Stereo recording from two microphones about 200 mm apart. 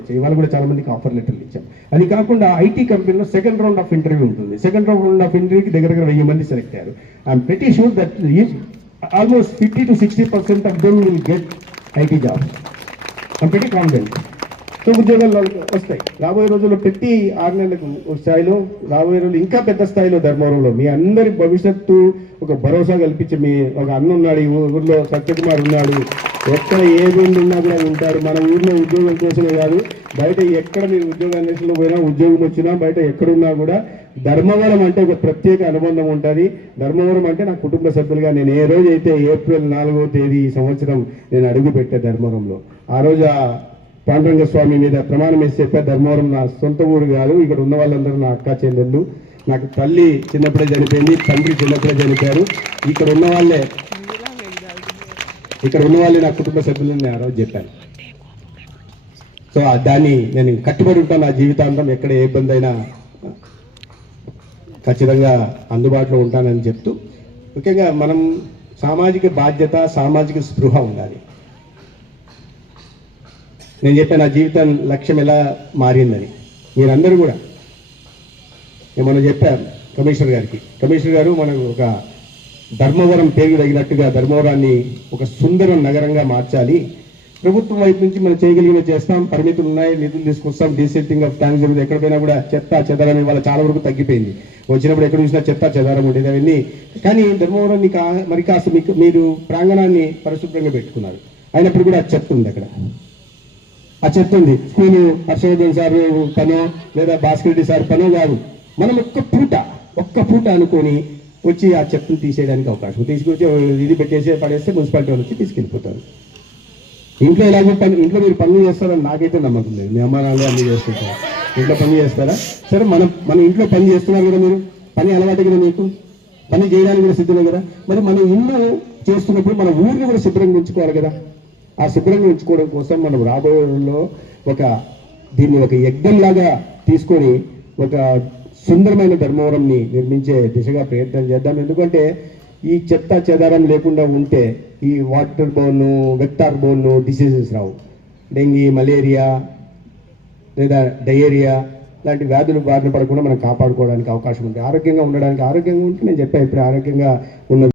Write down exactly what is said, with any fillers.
ఇవాళ కూడా చాలా మందికి ఆఫర్ లెటర్లు ఇచ్చాం. అది కాకుండా ఐటీ కంపెనీలో సెకండ్ రౌండ్ ఆఫ్ ఇంటర్వ్యూ ఉంటుంది. సెకండ్ రౌండ్ ఆఫ్ ఇంటర్వ్యూకి దగ్గర దగ్గర వెయ్యి మంది సెలెక్ట్ అయ్యారు. I'm pretty sure that almost fifty to sixty percent of them will get IT jobs. I'm pretty confident. So ఉద్యోగాలు వస్తాయి రాబోయే రోజుల్లో. ప్రతి ఆరు నెలలకు ఒక స్థాయిలో, రాబోయే రోజులు ఇంకా పెద్ద స్థాయిలో ధర్మవరంలో మీ అందరి భవిష్యత్తు ఒక భరోసా కల్పించి, మీ ఒక అన్న ఉన్నాడు, ఈ ఊర్లో సత్యకుమార్ ఉన్నాడు, ఎక్కడ ఏ ఊళ్ళు ఉన్నా కూడా ఉంటారు. మన ఊర్లో ఉద్యోగం కోసమే కాదు, బయట ఎక్కడ మీరు ఉద్యోగాన్వేషణలో పోయినా, ఉద్యోగం వచ్చినా, బయట ఎక్కడున్నా కూడా ధర్మవరం అంటే ఒక ప్రత్యేక అనుబంధం ఉంటుంది. ధర్మవరం అంటే నా కుటుంబ సభ్యులుగా నేను ఏ రోజు అయితే ఏప్రిల్ నాలుగో తేదీ ఈ సంవత్సరం నేను అడుగు పెట్టే ధర్మవరంలో, ఆ రోజు ఆ పాండురంగ స్వామి మీద ప్రమాణం వేసి చెప్పే ధర్మవరం నా సొంత ఊరు కాదు, ఇక్కడ ఉన్న వాళ్ళందరూ నా అక్క చెల్లెళ్ళు. నాకు తల్లి చిన్నప్పుడే చనిపోయింది, తండ్రి చిన్నప్పుడే చనిపోయారు. ఇక్కడ ఉన్న వాళ్ళే ఇక్కడ ఉన్న వాళ్ళే నా కుటుంబ సభ్యులని ఆ రోజు చెప్పాను. సో దాన్ని నేను కట్టుబడి ఉంటాను నా జీవితాంతం. ఎక్కడ ఏ ఇబ్బంది అయినా ఖచ్చితంగా అందుబాటులో ఉంటానని చెప్తూ, ముఖ్యంగా మనం సామాజిక బాధ్యత, సామాజిక స్పృహ ఉండాలి. నేను చెప్పాను నా జీవితం లక్ష్యం ఎలా మారిందని. మీరందరూ కూడా మనం చెప్పాను కమిషనర్ గారికి, కమిషనర్ గారు మనకు ఒక ధర్మవరం పేరు తగినట్టుగా ధర్మవరాన్ని ఒక సుందర నగరంగా మార్చాలి. ప్రభుత్వం వైపు నుంచి మనం చేయగలిగిన చేస్తాం, పరిమితులు ఉన్నాయి, నిధులు తీసుకొస్తాం, డీసెంటింగ్ ఆఫ్ ట్యాంక్స్ జరుగుతుంది. ఎక్కడికైనా కూడా చెత్త చెదారం ఇవాళ చాలా వరకు తగ్గిపోయింది. వచ్చినప్పుడు ఎక్కడ చూసినా చెత్త చెదారం ఉండేది అవన్నీ. కానీ ధర్మవరాన్ని కా మరి కాస్త మీకు మీరు ప్రాంగణాన్ని పరిశుభ్రంగా పెట్టుకున్నారు, అయినప్పుడు కూడా చెత్త ఉంది. అక్కడ ఆ చెత్త ఉంది. స్కూలు హర్షవర్ధన్ సార్ పనో లేదా భాస్కర్ రెడ్డి సార్ పనో కాదు, మనం ఒక్క పూట ఒక్క పూట అనుకొని వచ్చి ఆ చెత్తను తీసేయడానికి అవకాశం, తీసుకొచ్చి ఇది పెట్టేసి పడేస్తే మున్సిపాలిటీ వాళ్ళు వచ్చి తీసుకెళ్ళిపోతారు. ఇంట్లో ఎలాగో పని, ఇంట్లో మీరు పనులు చేస్తారని నాకైతే నమ్మకం లేదు. మీ అమ్మ నాన్న అన్నీ చేస్తుంటారు, ఇంట్లో పని చేస్తారా? సరే, మనం మన ఇంట్లో పని చేస్తున్నారు కదా, మీరు పని అలవాటు కదా, మీకు పని చేయడానికి కూడా సిద్ధమే కదా. మరి మన ఇల్లు చేస్తున్నప్పుడు మన ఊరిని కూడా శుభ్రంగా ఉంచుకోవాలి కదా. ఆ శుభ్రంగా ఉంచుకోవడం కోసం మనం రాబోయే రోజుల్లో ఒక దీన్ని ఒక యజ్ఞంలాగా తీసుకొని ఒక సుందరమైన ధర్మవరంని నిర్మించే దిశగా ప్రయత్నం చేద్దాం. ఎందుకంటే ఈ చెత్త చెదారం లేకుండా ఉంటే ఈ water Born, vector borne diseases రావు. డెంగీ, మలేరియా లేదా డయేరియా లాంటి వ్యాధులు బారిన పడకుండా మనం కాపాడుకోవడానికి అవకాశం ఉంటుంది. ఆరోగ్యంగా ఉండడానికి, ఆరోగ్యంగా ఉంటే నేను చెప్పాను ఇప్పుడు ఆరోగ్యంగా ఉన్న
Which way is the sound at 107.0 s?
50° right (ahead or behind).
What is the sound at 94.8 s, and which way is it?
Speech, 50° right (ahead or behind).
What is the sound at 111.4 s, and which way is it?
Speech, 50° right (ahead or behind).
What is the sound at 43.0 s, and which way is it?
A man's voice, 45° right (ahead or behind).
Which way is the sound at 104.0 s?
50° right (ahead or behind).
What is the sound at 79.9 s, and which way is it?
A man's voice, 50° right (ahead or behind).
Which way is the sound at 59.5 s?
50° right (ahead or behind).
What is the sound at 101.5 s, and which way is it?
Speech, 50° right (ahead or behind).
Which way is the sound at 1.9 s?
50° right (ahead or behind).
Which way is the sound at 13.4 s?
50° right (ahead or behind).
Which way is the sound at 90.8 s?
55° right (ahead or behind).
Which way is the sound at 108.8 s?
50° right (ahead or behind).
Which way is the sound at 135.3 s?
55° right (ahead or behind).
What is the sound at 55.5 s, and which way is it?
Speech, 45° right (ahead or behind).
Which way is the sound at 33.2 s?
40° right (ahead or behind).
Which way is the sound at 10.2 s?
55° right (ahead or behind).